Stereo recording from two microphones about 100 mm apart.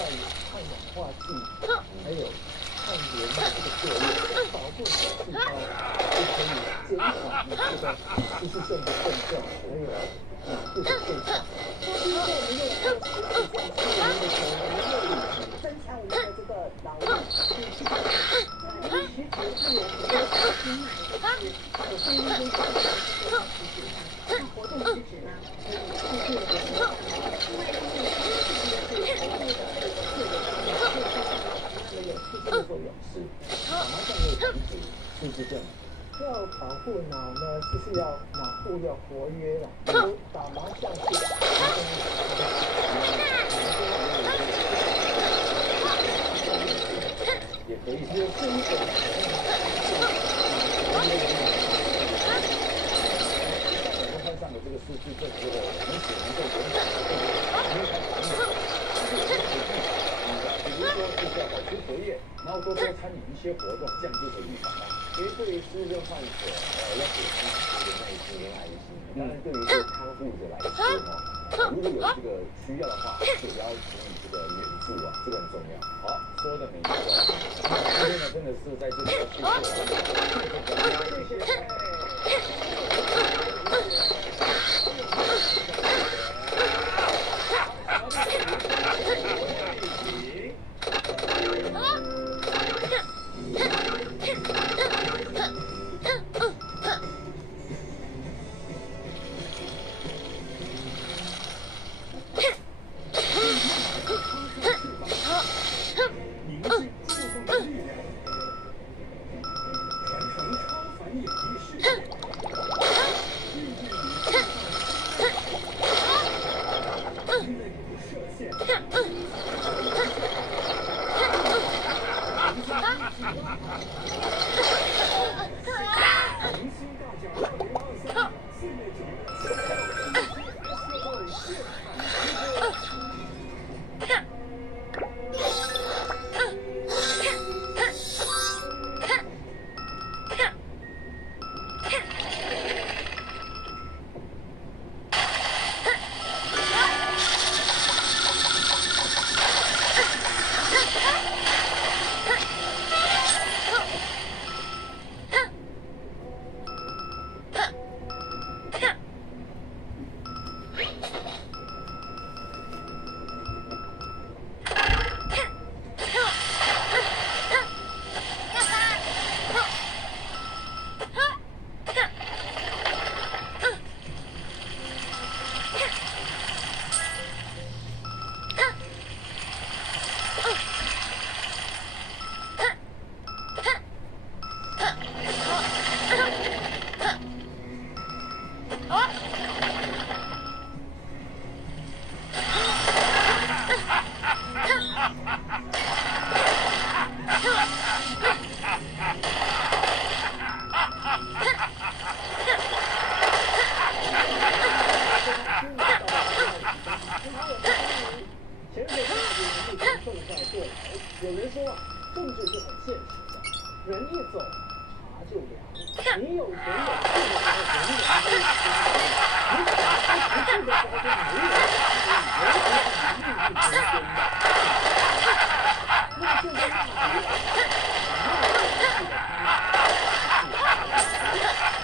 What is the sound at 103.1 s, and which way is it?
Bicycle bell, 40° left (ahead or behind).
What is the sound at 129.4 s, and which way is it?
Music, 45° left (ahead or behind).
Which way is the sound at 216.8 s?
Centre (ahead or behind).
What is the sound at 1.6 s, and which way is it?
Speech, 35° left (ahead or behind).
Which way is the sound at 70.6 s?
35° left (ahead or behind).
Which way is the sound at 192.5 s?
5° left (ahead or behind).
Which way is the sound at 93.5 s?
40° left (ahead or behind).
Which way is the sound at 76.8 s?
40° left (ahead or behind).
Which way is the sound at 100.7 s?
40° left (ahead or behind).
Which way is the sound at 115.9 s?
35° left (ahead or behind).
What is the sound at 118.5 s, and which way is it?
Music, 35° left (ahead or behind).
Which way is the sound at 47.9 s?
40° left (ahead or behind).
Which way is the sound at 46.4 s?
40° left (ahead or behind).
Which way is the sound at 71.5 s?
40° left (ahead or behind).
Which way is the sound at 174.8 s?
5° left (ahead or behind).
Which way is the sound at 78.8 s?
40° left (ahead or behind).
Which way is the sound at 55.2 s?
35° left (ahead or behind).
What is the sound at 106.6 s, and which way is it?
Music, 40° left (ahead or behind).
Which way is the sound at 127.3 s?
45° left (ahead or behind).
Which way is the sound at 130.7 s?
45° left (ahead or behind).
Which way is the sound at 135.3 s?
45° left (ahead or behind).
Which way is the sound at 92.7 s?
40° left (ahead or behind).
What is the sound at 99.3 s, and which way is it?
Music, 35° left (ahead or behind).